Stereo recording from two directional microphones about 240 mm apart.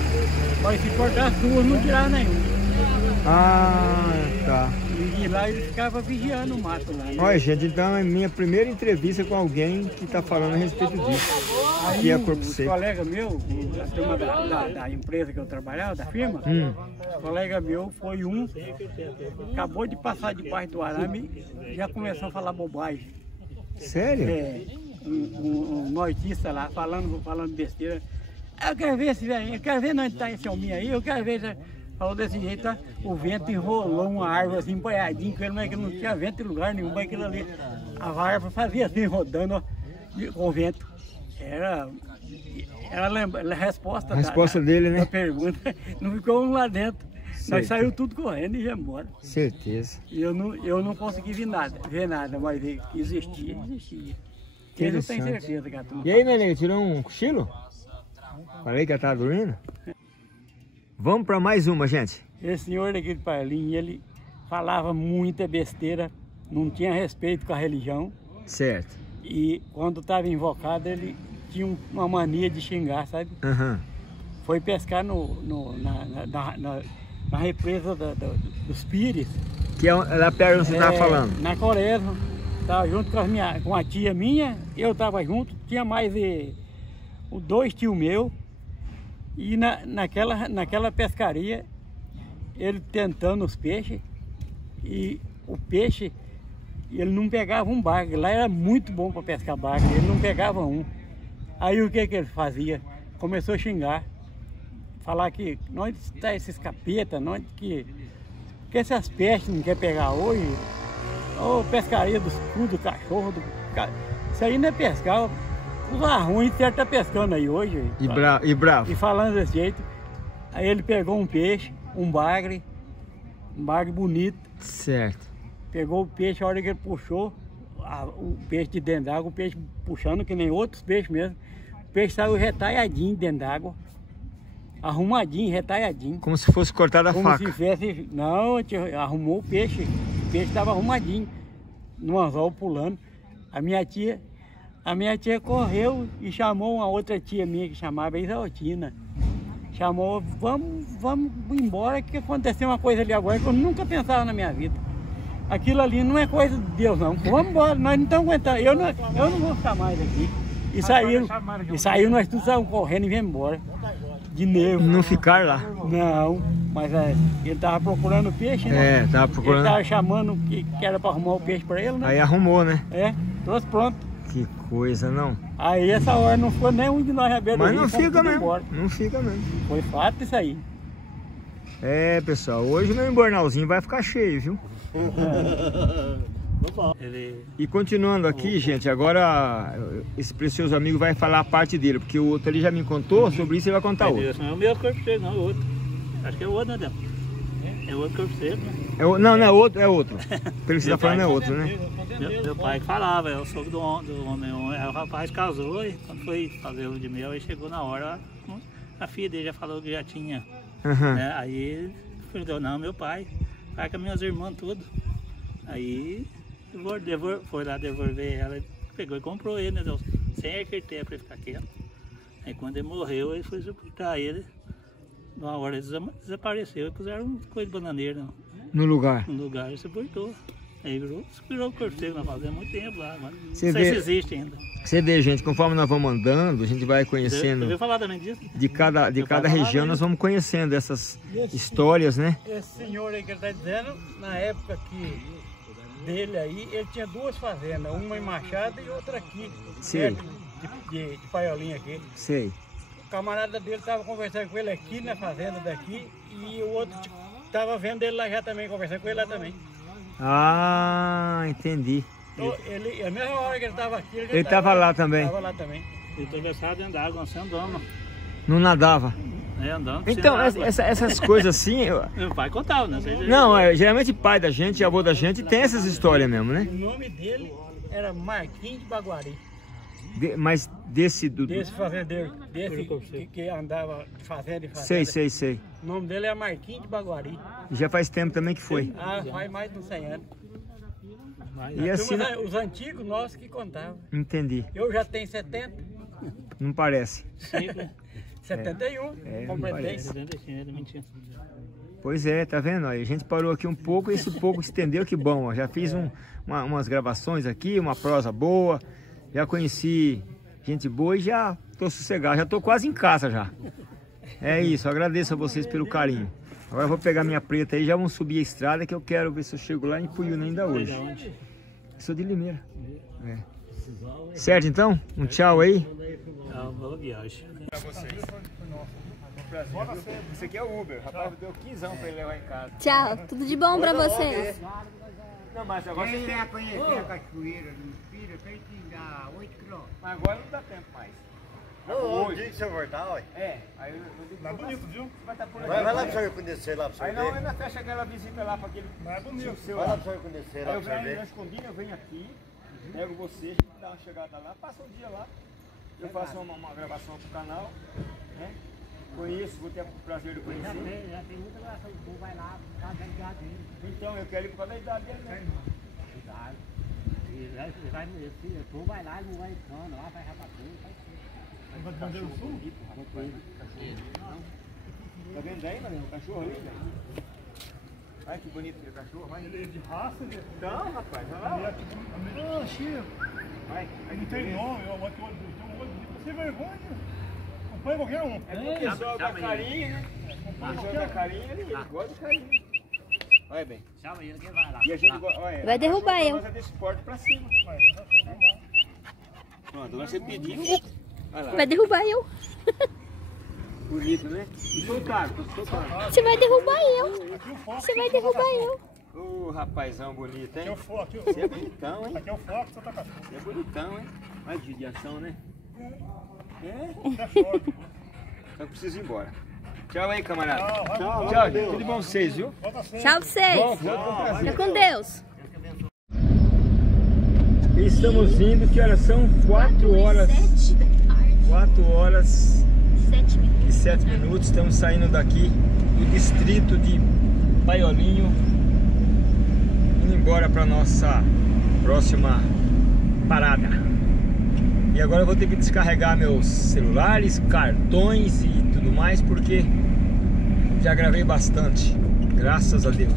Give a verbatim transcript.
Vai se cortar as duas, não tirar nenhum. Ah, tá. E de lá ele ficava vigiando o mato lá. Né? Olha, gente, então é minha primeira entrevista com alguém que está falando a respeito disso. Aí, que é corpo seco. Um colega meu, a turma da, da, da empresa que eu trabalhava, da firma, hum. um colega meu foi um, acabou de passar debaixo do arame e já começou a falar bobagem. Sério? É, um, um, um nortista lá, falando, falando besteira. Eu quero ver esse velho, eu quero ver onde está esse hominho aí, eu quero ver... Falou desse jeito, tá? O vento enrolou uma árvore assim, empanhadinho, que não, não tinha vento em lugar nenhum, mas aquilo ali, a árvore fazia assim, rodando, ó, com o vento. Era, era a resposta, a resposta da, dele, da, né? da pergunta. Não ficou um lá dentro. Certeza. Nós saímos tudo correndo e ia embora. Certeza. E eu não, eu não consegui ver nada, ver nada, mas existia, existia. Eu não tenho certeza que a turma. E aí, Nenê, tirou um cochilo? Falei que ela estava dormindo? Vamos para mais uma, gente. Esse senhor daquele Parlim, ele falava muita besteira, não tinha respeito com a religião. Certo. E quando estava invocado, ele tinha uma mania de xingar, sabe? Uhum. Foi pescar no, no, na, na, na, na represa da, da, dos Pires. Que é lá perto onde você estava é, falando? Na Quaresma. Estava junto com a, minha, com a tia minha, eu estava junto, tinha mais eh, dois tios meus. E na, naquela, naquela pescaria, ele tentando os peixes, e o peixe, ele não pegava um barco, lá era muito bom para pescar barco, ele não pegava um. Aí o que que ele fazia? Começou a xingar, falar que onde está esses capetas, onde que, que essas pestes não quer pegar hoje, ou pescaria dos cu do cachorro, do, isso aí não é pescar. Os arruins certo tá pescando aí hoje. E, bra e bravo. E falando desse jeito, aí ele pegou um peixe, um bagre, um bagre bonito. Certo. Pegou o peixe, a hora que ele puxou, a, o peixe de dentro d'água, o peixe puxando que nem outros peixes mesmo. O peixe saiu retalhadinho dentro d'água. Arrumadinho, retalhadinho. Como se fosse cortado a Como faca. Como se fosse... Não, arrumou o peixe. O peixe estava arrumadinho, no anzol pulando. A minha tia... A minha tia correu e chamou uma outra tia minha que chamava Isaltina. Chamou, vamos, vamos embora que aconteceu uma coisa ali agora que eu nunca pensava na minha vida. Aquilo ali não é coisa de Deus não. Vamos embora, nós não estamos aguentando. Eu não, eu não vou ficar mais aqui. E saiu, e saiu, nós todos saímos correndo e viemos embora. De nervo. Não ficar lá? Não, mas é, ele estava procurando peixe, né? É, estava procurando. Ele estava chamando que, que era para arrumar o peixe para ele, né? Aí arrumou, né? É, trouxe pronto. Que coisa, não. Aí essa hora não foi nenhum de nós abertos. Mas não fica mesmo, embora. Não fica mesmo. Foi fato isso aí. É, pessoal, hoje o meu embornalzinho vai ficar cheio, viu? É. E continuando aqui, gente, agora esse precioso amigo vai falar a parte dele, porque o outro ali já me contou, sobre isso ele vai contar outro. Não é o meu corpo seco, não, é o outro. Acho que é o outro, né, Deus? É o outro corpo seco, né? É o... Não, não é outro, é outro. Pelo que você está falando é outro, né? Meu, meu pai que falava, eu sou do, do homem, aí o rapaz casou e quando foi fazer o de mel, aí chegou na hora, a filha dele já falou que já tinha, uhum. né? Aí ele falou, não, meu pai, pai com as minhas irmãs tudo. Aí foi lá devolver ela, pegou e comprou ele, né, Deus? Sem arquiteto para ele ficar quieto. Aí quando ele morreu, ele foi sepultar ele, na hora ele desapareceu e puseram uma coisa de bananeira no lugar. No lugar ele sepultou. Aí virou, virou o corpo seco, nós fazemos muito tempo lá, mas não sei se existe ainda. Você vê, gente, conforme nós vamos andando, a gente vai conhecendo. Você falar também disso? De cada, de cada região nós vamos conhecendo essas esse, histórias, né? Esse senhor aí que ele está dizendo, na época que dele aí, ele tinha duas fazendas, uma em Machado e outra aqui, perto de, de, de Paiolinha aqui. Sei. O camarada dele estava conversando com ele aqui na fazenda daqui e o outro estava vendo ele lá já também, conversando com ele lá também. Ah, entendi. Então, ele, a mesma hora que ele estava aqui, ele estava lá também. Estava lá também. Ele atravessava dentro da água, assim andando. Não nadava? É, andando. Então, essa, essas coisas assim... Eu... Meu pai contava, né? Não, é, geralmente pai da gente, avô da gente tem essas histórias mesmo, né? O nome dele era Marquinhos de Baguari. De, mas desse... Do, desse fazendeiro, desse que, que andava de fazenda em fazenda. Sei, sei, sei. O nome dele é Marquinhos de Baguari. E já faz tempo também que foi? Ah, faz mais de uns cem anos. E assim, turma, os antigos nossos que contavam. Entendi. Eu já tenho setenta. Não parece. setenta e um, é, completei. Pois é, tá vendo? A gente parou aqui um pouco e esse pouco estendeu, que bom. Ó. Já fiz um, uma, umas gravações aqui, uma prosa boa. Já conheci gente boa e já tô sossegado. Já tô quase em casa já. É isso, agradeço a vocês pelo carinho. Agora eu vou pegar minha preta aí, já vamos subir a estrada que eu quero ver se eu chego lá em Puiúna ainda hoje. Eu sou de Limeira. É. Certo então? Um tchau aí. Tchau, boa viagem. Pra vocês. Esse aqui é o Uber. O rapaz deu quinzão pra ele levar em casa. Tchau, tudo de bom pra vocês. Não, mas agora você tem... conhecer oh. a cachoeira do Filho, tem que dar oito quilômetros. Mas agora não dá tempo mais. Ô, o dia que você voltar, olha. É, aí eu digo. Não é bonito, viu? Vai, tá por vai, vai lá pra você conhecer lá pra você. Aí não, ainda fecha aquela visita lá pra aquele. Não é bonito. Seu, vai lá pra você conhecer lá pra você ver. Nós combinamos, eu venho aqui, uhum. pego você, a gente dá uma chegada lá, passa um dia lá. Eu faço uma, uma gravação pro canal, né? Conheço, vou ter o prazer de conhecer. Já tem, já tem muita gravação, o povo vai lá por causa da idade dele. Então, eu quero ir por causa da idade dele mesmo. Idade. Ele vai, o povo vai lá, ele não vai em cana, lá vai rapatura, faz tudo. Vai fazer o sul? Tá vendo aí, Marinho? O cachorro ali, velho? Olha que bonito aquele cachorro, vai. Ele é de raça, né? Então, rapaz, olha lá. Ah, Chico. Vai. Não tem nome, eu vou ter um olho bonito. Sem vergonha. Acompanha qualquer um. É porque é, joga a carinha, né? Acompanha joga a carinha, ele gosta de carinha. Olha bem. Chama ele que vai lá. E a gente gosta, olha. Vai derrubar eu. Nós é desse porte pra cima. Vai. Pronto, agora você pediu. Vai derrubar eu. Bonito, né? Estou caro, estou caro. Você vai derrubar eu. Você vai derrubar eu. Ô, oh, rapazão bonito, hein? Aqui é o foco, aqui é o foco. Você é bonitão, hein? Aqui é o foco, você tá cachorro. Você é bonitão, hein? Olha de judiação, né? É? Tá forte. Então preciso ir embora. Tchau aí, camarada. Tchau, tchau. Tchau, tchau. Tudo bom pra vocês, viu? Tchau pra vocês. Bom, fica com Deus. Estamos indo, que horas são? quatro horas. quatro horas e sete minutos. Estamos saindo daqui do distrito de Paiolinho, indo embora para nossa próxima parada. E agora eu vou ter que descarregar meus celulares, cartões e tudo mais, porque já gravei bastante, graças a Deus.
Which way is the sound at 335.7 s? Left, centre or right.
Centre.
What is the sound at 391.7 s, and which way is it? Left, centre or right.
Speech, centre.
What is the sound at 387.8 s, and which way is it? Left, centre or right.
Speech, centre.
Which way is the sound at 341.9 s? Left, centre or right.
Centre.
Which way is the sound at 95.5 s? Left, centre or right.
Centre.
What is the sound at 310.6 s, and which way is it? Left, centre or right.
Speech, centre.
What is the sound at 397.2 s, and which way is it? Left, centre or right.
Speech, centre.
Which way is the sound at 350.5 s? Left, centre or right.
Centre.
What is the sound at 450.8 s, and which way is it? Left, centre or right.
Speech, centre.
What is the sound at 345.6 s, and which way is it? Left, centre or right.
Speech, centre.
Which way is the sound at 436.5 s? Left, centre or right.
Centre.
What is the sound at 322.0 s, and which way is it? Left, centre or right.
Speech, centre.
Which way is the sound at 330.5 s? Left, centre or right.
Centre.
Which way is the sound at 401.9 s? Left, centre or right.
Centre.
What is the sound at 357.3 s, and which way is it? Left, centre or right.
A man's voice, centre.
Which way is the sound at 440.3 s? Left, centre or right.
Centre.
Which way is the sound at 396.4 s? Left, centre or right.
Centre.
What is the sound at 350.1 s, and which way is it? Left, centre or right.
Speech, centre.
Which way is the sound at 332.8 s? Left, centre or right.
Centre.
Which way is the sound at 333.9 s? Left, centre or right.
Centre.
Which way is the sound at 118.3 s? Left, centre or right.
Centre.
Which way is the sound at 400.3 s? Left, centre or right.
Centre.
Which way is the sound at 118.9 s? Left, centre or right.
Centre.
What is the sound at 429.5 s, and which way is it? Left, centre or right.
Vehicle, centre.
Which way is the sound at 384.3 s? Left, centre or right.
Centre.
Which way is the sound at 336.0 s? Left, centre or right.
Centre.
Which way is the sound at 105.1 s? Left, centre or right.
Centre.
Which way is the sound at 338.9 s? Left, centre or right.
Centre.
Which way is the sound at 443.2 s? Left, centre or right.
Centre.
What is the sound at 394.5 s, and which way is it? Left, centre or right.
Speech, centre.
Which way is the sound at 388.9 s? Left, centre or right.
Centre.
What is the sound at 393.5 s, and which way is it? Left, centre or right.
Speech, centre.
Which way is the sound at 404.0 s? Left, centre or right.
Centre.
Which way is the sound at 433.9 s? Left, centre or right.
Centre.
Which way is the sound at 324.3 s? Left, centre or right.
Centre.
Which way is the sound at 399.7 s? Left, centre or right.
Centre.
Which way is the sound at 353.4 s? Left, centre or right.
Centre.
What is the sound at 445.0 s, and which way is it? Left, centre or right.
Speech, centre.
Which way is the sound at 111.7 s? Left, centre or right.
Centre.